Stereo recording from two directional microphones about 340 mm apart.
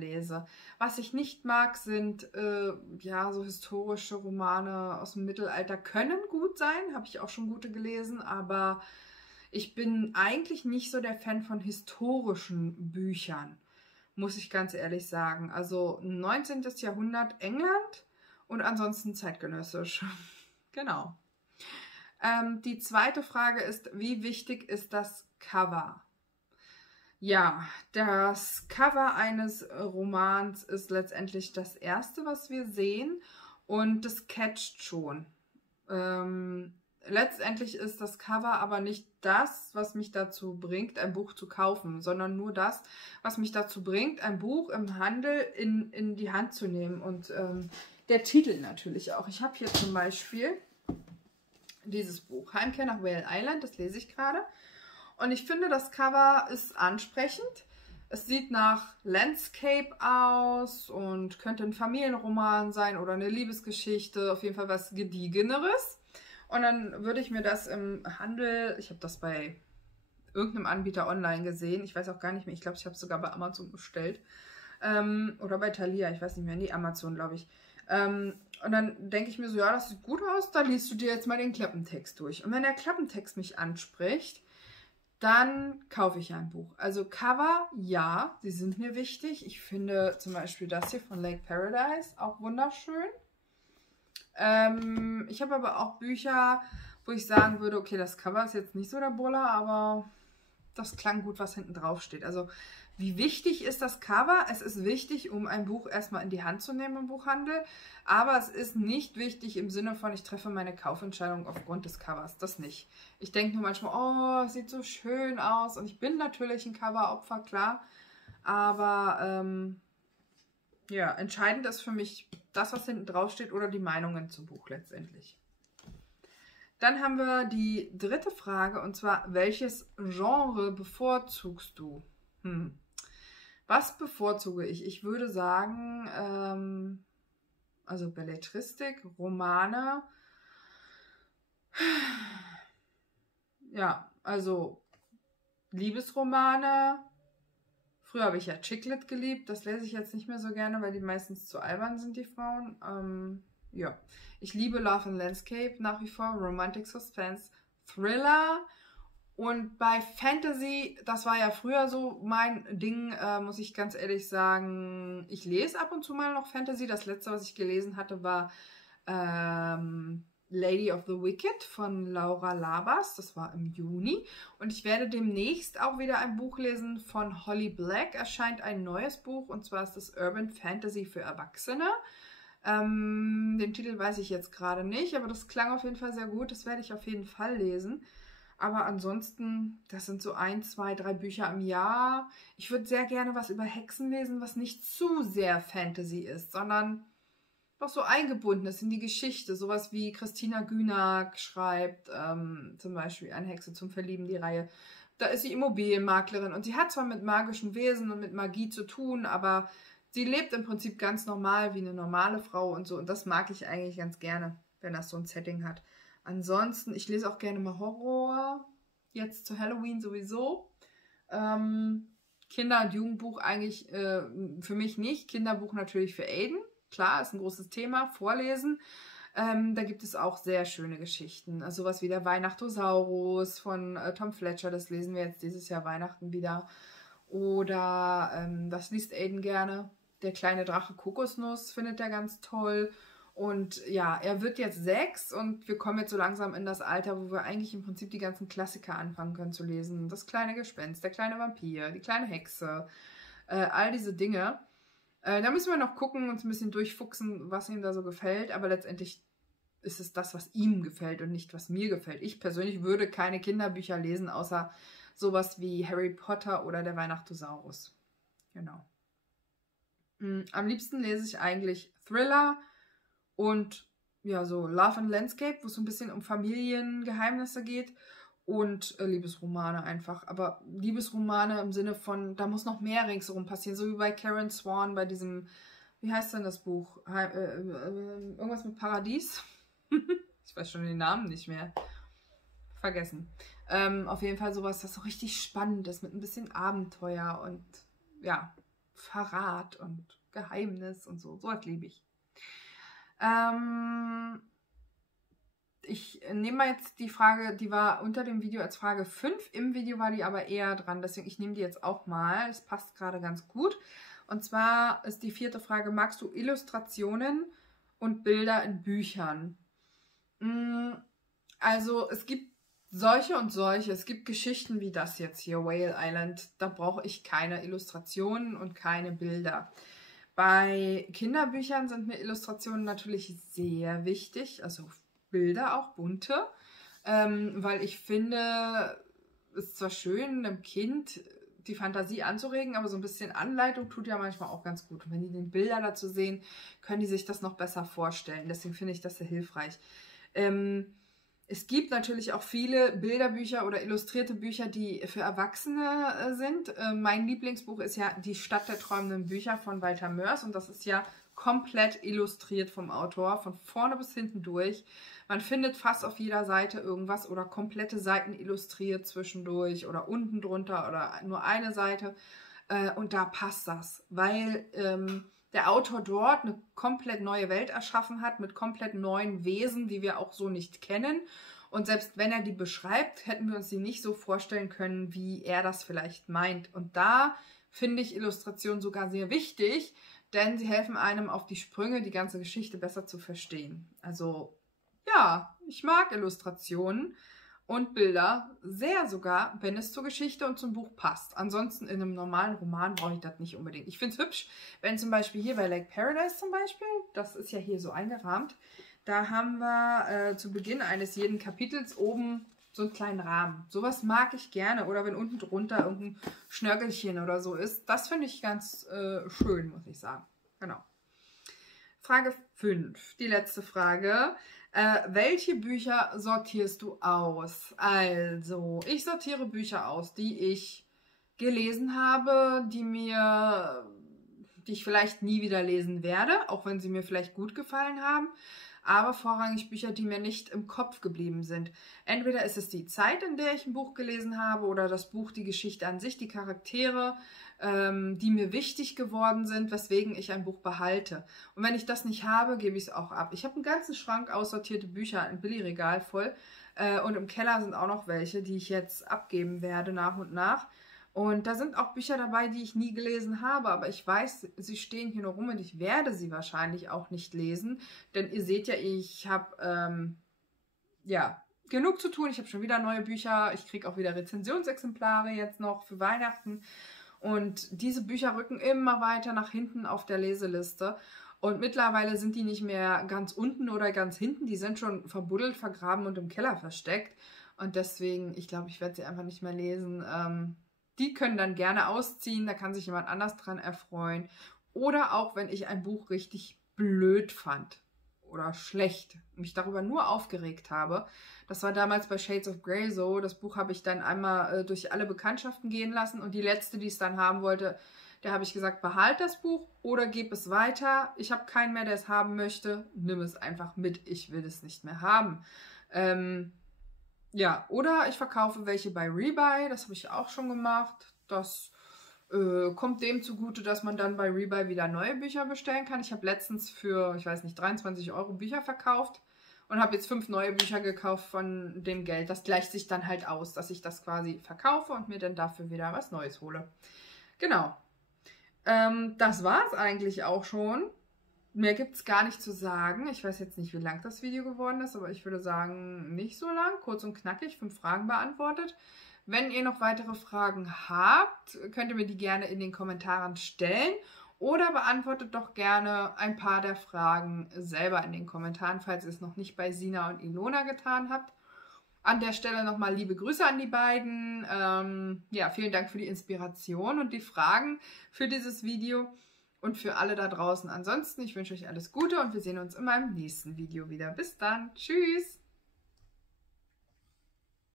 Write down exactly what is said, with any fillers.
lese. Was ich nicht mag, sind äh, ja so historische Romane aus dem Mittelalter. Können gut sein, habe ich auch schon gute gelesen, aber ich bin eigentlich nicht so der Fan von historischen Büchern, muss ich ganz ehrlich sagen. Also neunzehnten. Jahrhundert England und ansonsten zeitgenössisch. Genau. Ähm, die zweite Frage ist, wie wichtig ist das Cover? Ja, das Cover eines Romans ist letztendlich das erste, was wir sehen, und das catcht schon. Ähm, letztendlich ist das Cover aber nicht das, was mich dazu bringt, ein Buch zu kaufen, sondern nur das, was mich dazu bringt, ein Buch im Handel in, in die Hand zu nehmen. Und ähm, der Titel natürlich auch. Ich habe hier zum Beispiel dieses Buch, Heimkehr nach Whale Island, das lese ich gerade. Und ich finde, das Cover ist ansprechend. Es sieht nach Landscape aus und könnte ein Familienroman sein oder eine Liebesgeschichte. Auf jeden Fall was Gediegeneres. Und dann würde ich mir das im Handel, ich habe das bei irgendeinem Anbieter online gesehen. Ich weiß auch gar nicht mehr. Ich glaube, ich habe es sogar bei Amazon bestellt. Ähm, oder bei Thalia, ich weiß nicht mehr. Nee, Amazon, glaube ich. Ähm, und dann denke ich mir so, ja, das sieht gut aus. Da liest du dir jetzt mal den Klappentext durch. Und wenn der Klappentext mich anspricht, dann kaufe ich ein Buch. Also Cover, ja, sie sind mir wichtig. Ich finde zum Beispiel das hier von Lake Paradise auch wunderschön. Ähm, ich habe aber auch Bücher, wo ich sagen würde, okay, das Cover ist jetzt nicht so der Buller, aber das klang gut, was hinten drauf steht. Also wie wichtig ist das Cover? Es ist wichtig, um ein Buch erstmal in die Hand zu nehmen im Buchhandel, aber es ist nicht wichtig im Sinne von, ich treffe meine Kaufentscheidung aufgrund des Covers. Das nicht. Ich denke nur manchmal, oh, es sieht so schön aus, und ich bin natürlich ein Coveropfer, klar, aber ähm, ja, entscheidend ist für mich das, was hinten drauf steht, oder die Meinungen zum Buch letztendlich. Dann haben wir die dritte Frage, und zwar, welches Genre bevorzugst du? Hm. Was bevorzuge ich? Ich würde sagen, ähm, also Belletristik, Romane, ja, also Liebesromane. Früher habe ich ja Chick-Lit geliebt, das lese ich jetzt nicht mehr so gerne, weil die meistens zu albern sind, die Frauen. Ähm, ja, ich liebe Love and Landscape nach wie vor, Romantic Suspense, Thriller. Und bei Fantasy, das war ja früher so mein Ding, äh, muss ich ganz ehrlich sagen, ich lese ab und zu mal noch Fantasy. Das letzte, was ich gelesen hatte, war ähm, Lady of the Wicked von Laura Labas, das war im Juni. Und ich werde demnächst auch wieder ein Buch lesen von Holly Black. Erscheint ein neues Buch, und zwar ist das Urban Fantasy für Erwachsene. Ähm, den Titel weiß ich jetzt gerade nicht, aber das klang auf jeden Fall sehr gut. Das werde ich auf jeden Fall lesen. Aber ansonsten, das sind so ein, zwei, drei Bücher im Jahr. Ich würde sehr gerne was über Hexen lesen, was nicht zu sehr Fantasy ist, sondern was so eingebunden ist in die Geschichte. Sowas wie Christina Günack schreibt, ähm, zum Beispiel Eine Hexe zum Verlieben, die Reihe. Da ist sie Immobilienmaklerin und sie hat zwar mit magischen Wesen und mit Magie zu tun, aber sie lebt im Prinzip ganz normal wie eine normale Frau und so. Und das mag ich eigentlich ganz gerne, wenn das so ein Setting hat. Ansonsten, ich lese auch gerne mal Horror. Jetzt zu Halloween sowieso. Ähm, Kinder- und Jugendbuch eigentlich äh, für mich nicht. Kinderbuch natürlich für Aiden. Klar, ist ein großes Thema. Vorlesen. Ähm, da gibt es auch sehr schöne Geschichten. Also sowas wie der Weihnachtosaurus von äh, Tom Fletcher. Das lesen wir jetzt dieses Jahr Weihnachten wieder. Oder, ähm, das liest Aiden gerne. Der kleine Drache Kokosnuss findet er ganz toll. Und ja, er wird jetzt sechs und wir kommen jetzt so langsam in das Alter, wo wir eigentlich im Prinzip die ganzen Klassiker anfangen können zu lesen. Das kleine Gespenst, der kleine Vampir, die kleine Hexe, äh, all diese Dinge. Äh, da müssen wir noch gucken, uns ein bisschen durchfuchsen, was ihm da so gefällt. Aber letztendlich ist es das, was ihm gefällt und nicht, was mir gefällt. Ich persönlich würde keine Kinderbücher lesen, außer sowas wie Harry Potter oder der Weihnachtosaurus. Genau. Am liebsten lese ich eigentlich Thriller und ja, so Love and Landscape, wo es so ein bisschen um Familiengeheimnisse geht und äh, Liebesromane einfach. Aber Liebesromane im Sinne von, da muss noch mehr ringsherum passieren, so wie bei Karen Swan, bei diesem, wie heißt denn das Buch? Äh, äh, irgendwas mit Paradies? Ich weiß schon den Namen nicht mehr. Vergessen. Ähm, auf jeden Fall sowas, das so richtig spannend ist, mit ein bisschen Abenteuer und ja, Verrat und Geheimnis und so. Sowas liebe ich. Ähm, Ich nehme mal jetzt die Frage, die war unter dem Video als Frage fünf. Im Video war die aber eher dran, deswegen ich nehme die jetzt auch mal. Das passt gerade ganz gut. Und zwar ist die vierte Frage, magst du Illustrationen und Bilder in Büchern? Also es gibt solche und solche. Es gibt Geschichten wie das jetzt hier, Whale Island. Da brauche ich keine Illustrationen und keine Bilder. Bei Kinderbüchern sind mir Illustrationen natürlich sehr wichtig, also Bilder auch, bunte, ähm, weil ich finde, es ist zwar schön, einem Kind die Fantasie anzuregen, aber so ein bisschen Anleitung tut ja manchmal auch ganz gut. Und wenn die den Bilder dazu sehen, können die sich das noch besser vorstellen. Deswegen finde ich das sehr hilfreich. Ähm, es gibt natürlich auch viele Bilderbücher oder illustrierte Bücher, die für Erwachsene äh, sind. Äh, mein Lieblingsbuch ist ja Die Stadt der träumenden Bücher von Walter Moers und das ist ja komplett illustriert vom Autor, von vorne bis hinten durch. Man findet fast auf jeder Seite irgendwas oder komplette Seiten illustriert zwischendurch oder unten drunter oder nur eine Seite. Äh, und da passt das, weil ähm, der Autor dort eine komplett neue Welt erschaffen hat mit komplett neuen Wesen, die wir auch so nicht kennen. Und selbst wenn er die beschreibt, hätten wir uns die nicht so vorstellen können, wie er das vielleicht meint. Und da finde ich Illustrationen sogar sehr wichtig, denn sie helfen einem auf die Sprünge, die ganze Geschichte besser zu verstehen. Also ja, ich mag Illustrationen und Bilder sehr sogar, wenn es zur Geschichte und zum Buch passt. Ansonsten in einem normalen Roman brauche ich das nicht unbedingt. Ich finde es hübsch, wenn zum Beispiel hier bei Lake Paradise zum Beispiel, das ist ja hier so eingerahmt, da haben wir äh, zu Beginn eines jeden Kapitels oben so einen kleinen Rahmen. Sowas mag ich gerne. Oder wenn unten drunter irgendein Schnörkelchen oder so ist. Das finde ich ganz äh, schön, muss ich sagen. Genau. Frage fünf. Die letzte Frage. Äh, welche Bücher sortierst du aus? Also, ich sortiere Bücher aus, die ich gelesen habe, die mir, die ich vielleicht nie wieder lesen werde, auch wenn sie mir vielleicht gut gefallen haben. Aber vorrangig Bücher, die mir nicht im Kopf geblieben sind. Entweder ist es die Zeit, in der ich ein Buch gelesen habe, oder das Buch, die Geschichte an sich, die Charaktere, ähm, die mir wichtig geworden sind, weswegen ich ein Buch behalte. Und wenn ich das nicht habe, gebe ich es auch ab. Ich habe einen ganzen Schrank aussortierte Bücher, ein Billigregal voll. Äh, und im Keller sind auch noch welche, die ich jetzt abgeben werde nach und nach. Und da sind auch Bücher dabei, die ich nie gelesen habe, aber ich weiß, sie stehen hier nur rum und ich werde sie wahrscheinlich auch nicht lesen, denn ihr seht ja, ich habe ähm, ja genug zu tun. Ich habe schon wieder neue Bücher, ich kriege auch wieder Rezensionsexemplare jetzt noch für Weihnachten und diese Bücher rücken immer weiter nach hinten auf der Leseliste. Und mittlerweile sind die nicht mehr ganz unten oder ganz hinten, die sind schon verbuddelt, vergraben und im Keller versteckt. Und deswegen, ich glaube, ich werde sie einfach nicht mehr lesen. Ähm, Die können dann gerne ausziehen, da kann sich jemand anders dran erfreuen. Oder auch, wenn ich ein Buch richtig blöd fand oder schlecht, mich darüber nur aufgeregt habe. Das war damals bei Shades of Grey so. Das Buch habe ich dann einmal äh, durch alle Bekanntschaften gehen lassen. Und die letzte, die es dann haben wollte, der habe ich gesagt, behalt das Buch oder gib es weiter. Ich habe keinen mehr, der es haben möchte. Nimm es einfach mit, ich will es nicht mehr haben. Ähm... Ja, oder ich verkaufe welche bei Rebuy, das habe ich auch schon gemacht. Das äh, kommt dem zugute, dass man dann bei Rebuy wieder neue Bücher bestellen kann. Ich habe letztens für, ich weiß nicht, dreiundzwanzig Euro Bücher verkauft und habe jetzt fünf neue Bücher gekauft von dem Geld. Das gleicht sich dann halt aus, dass ich das quasi verkaufe und mir dann dafür wieder was Neues hole. Genau. Ähm, das war es eigentlich auch schon. Mehr gibt es gar nicht zu sagen. Ich weiß jetzt nicht, wie lang das Video geworden ist, aber ich würde sagen, nicht so lang. Kurz und knackig, fünf Fragen beantwortet. Wenn ihr noch weitere Fragen habt, könnt ihr mir die gerne in den Kommentaren stellen. Oder beantwortet doch gerne ein paar der Fragen selber in den Kommentaren, falls ihr es noch nicht bei Sina und Ilona getan habt. An der Stelle nochmal liebe Grüße an die beiden. Ähm, ja, vielen Dank für die Inspiration und die Fragen für dieses Video. Und für alle da draußen ansonsten, ich wünsche euch alles Gute und wir sehen uns in meinem nächsten Video wieder. Bis dann. Tschüss.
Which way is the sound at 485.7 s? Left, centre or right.
Centre.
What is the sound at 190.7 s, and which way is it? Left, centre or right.
Speech, centre.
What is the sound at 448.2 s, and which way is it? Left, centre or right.
Speech, centre.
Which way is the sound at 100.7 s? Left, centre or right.
Centre.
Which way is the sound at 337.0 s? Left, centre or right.
Centre.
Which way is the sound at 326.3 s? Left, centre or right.
Centre.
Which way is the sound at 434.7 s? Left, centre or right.
Centre.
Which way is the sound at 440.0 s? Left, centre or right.
Centre.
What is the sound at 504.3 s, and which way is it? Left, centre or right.
Speech, left.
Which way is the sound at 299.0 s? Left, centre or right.
Centre.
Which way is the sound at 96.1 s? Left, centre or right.
Centre.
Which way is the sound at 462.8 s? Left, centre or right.
Centre.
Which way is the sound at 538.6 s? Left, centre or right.
Centre.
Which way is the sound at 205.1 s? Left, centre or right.
Centre.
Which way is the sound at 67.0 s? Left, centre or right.
Centre.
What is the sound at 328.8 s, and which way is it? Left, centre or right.
Speech, left.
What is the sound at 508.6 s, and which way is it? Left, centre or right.
A man's voice, centre.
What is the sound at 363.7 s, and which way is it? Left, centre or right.
A woman's voice, centre.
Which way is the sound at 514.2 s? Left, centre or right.
Centre.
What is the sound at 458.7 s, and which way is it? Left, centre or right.
Speech, centre.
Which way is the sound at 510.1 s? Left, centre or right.
Centre.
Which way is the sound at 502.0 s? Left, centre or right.
Centre.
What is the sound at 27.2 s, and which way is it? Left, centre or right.
Speech, centre.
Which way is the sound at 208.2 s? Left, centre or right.
Centre.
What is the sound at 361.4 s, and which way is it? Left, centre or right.
A woman's voice, centre.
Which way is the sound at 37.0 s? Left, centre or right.
Centre.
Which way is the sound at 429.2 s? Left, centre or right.
Centre.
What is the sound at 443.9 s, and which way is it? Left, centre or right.
Speech, centre.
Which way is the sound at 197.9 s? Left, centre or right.
Centre.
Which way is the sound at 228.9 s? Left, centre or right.
Centre.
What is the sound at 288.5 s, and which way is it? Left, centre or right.
Speech, centre.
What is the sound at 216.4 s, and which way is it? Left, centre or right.
Speech, centre.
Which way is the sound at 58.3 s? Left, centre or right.
Centre.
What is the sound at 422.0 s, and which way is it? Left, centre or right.
Speech, centre.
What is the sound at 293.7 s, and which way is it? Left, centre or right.
Speech, centre.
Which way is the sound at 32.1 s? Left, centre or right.
Centre.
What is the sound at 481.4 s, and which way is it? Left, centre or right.
Speech, centre.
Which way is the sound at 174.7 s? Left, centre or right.
Centre.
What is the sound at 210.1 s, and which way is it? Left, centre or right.
Speech, centre.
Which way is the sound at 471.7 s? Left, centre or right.
Centre.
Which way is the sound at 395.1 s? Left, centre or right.
Centre.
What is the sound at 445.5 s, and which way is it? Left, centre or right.
Speech, centre.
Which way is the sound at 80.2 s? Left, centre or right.
Centre.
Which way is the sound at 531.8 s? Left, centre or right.
Centre.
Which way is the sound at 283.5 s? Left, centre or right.
Centre.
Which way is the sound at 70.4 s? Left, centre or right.
Centre.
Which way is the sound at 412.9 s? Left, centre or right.
Centre.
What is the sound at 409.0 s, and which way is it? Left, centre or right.
Speech, centre.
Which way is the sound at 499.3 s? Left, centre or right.
Centre.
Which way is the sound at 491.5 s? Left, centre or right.
Centre.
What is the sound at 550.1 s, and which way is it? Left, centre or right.
Speech, centre.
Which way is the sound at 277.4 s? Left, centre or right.
Centre.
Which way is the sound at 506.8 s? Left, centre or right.
Centre.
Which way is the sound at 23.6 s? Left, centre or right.
Centre.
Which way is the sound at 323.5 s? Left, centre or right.
Centre.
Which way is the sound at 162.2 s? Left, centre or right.
Centre.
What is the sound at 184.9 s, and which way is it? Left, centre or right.
Speech, centre.